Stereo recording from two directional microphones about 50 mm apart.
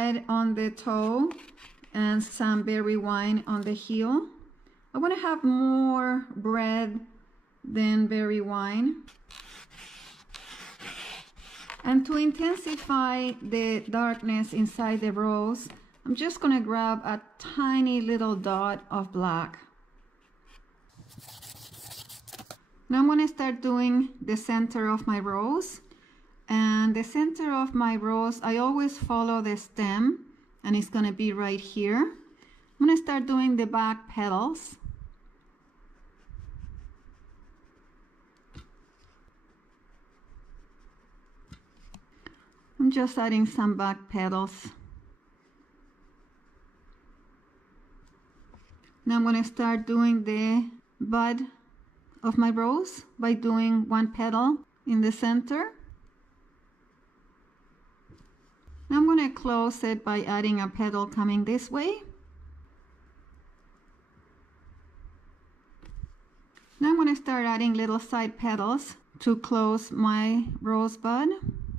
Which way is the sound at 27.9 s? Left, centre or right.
Left.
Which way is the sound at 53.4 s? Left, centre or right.
Left.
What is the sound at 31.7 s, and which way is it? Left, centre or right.
Speech, left.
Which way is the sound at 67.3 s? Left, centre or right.
Left.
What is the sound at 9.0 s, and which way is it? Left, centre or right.
Rub, centre.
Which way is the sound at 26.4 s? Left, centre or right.
Left.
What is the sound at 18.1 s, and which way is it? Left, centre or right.
Speech, left.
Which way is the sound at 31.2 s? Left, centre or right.
Left.